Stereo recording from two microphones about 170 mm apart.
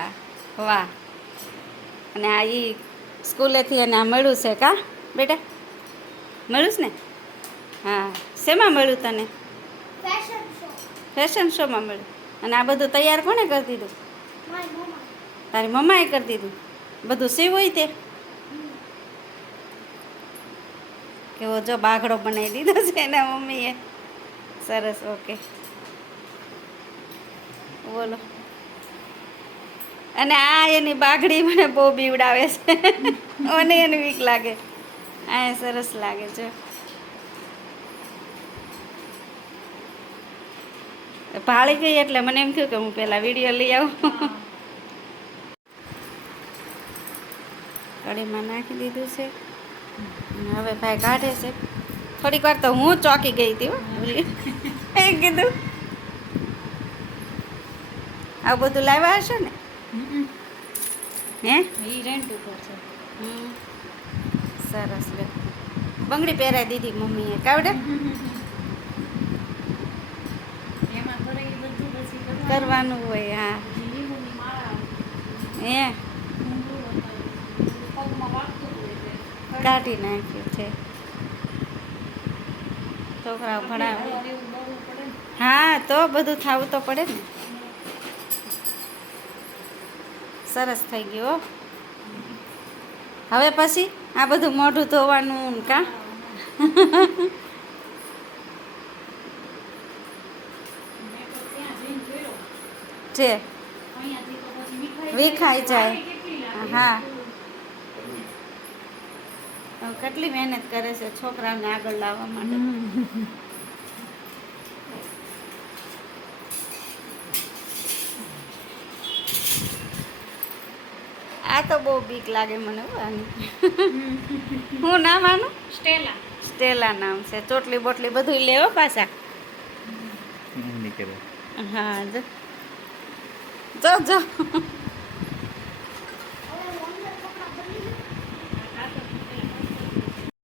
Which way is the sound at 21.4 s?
Centre (ahead or behind).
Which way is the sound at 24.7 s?
5° left (ahead or behind).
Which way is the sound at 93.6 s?
20° left (ahead or behind).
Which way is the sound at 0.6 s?
5° left (ahead or behind).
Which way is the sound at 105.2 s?
20° left (ahead or behind).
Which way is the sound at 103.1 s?
15° left (ahead or behind).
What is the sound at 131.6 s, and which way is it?
A woman's voice, 30° left (ahead or behind).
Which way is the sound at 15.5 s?
10° left (ahead or behind).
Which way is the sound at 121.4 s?
5° right (ahead or behind).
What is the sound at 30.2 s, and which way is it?
A woman's voice, centre (ahead or behind).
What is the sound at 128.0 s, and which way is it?
A woman's voice, 20° left (ahead or behind).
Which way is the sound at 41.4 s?
10° left (ahead or behind).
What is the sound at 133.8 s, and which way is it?
A woman's voice, 15° left (ahead or behind).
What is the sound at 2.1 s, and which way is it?
A woman's voice, 15° left (ahead or behind).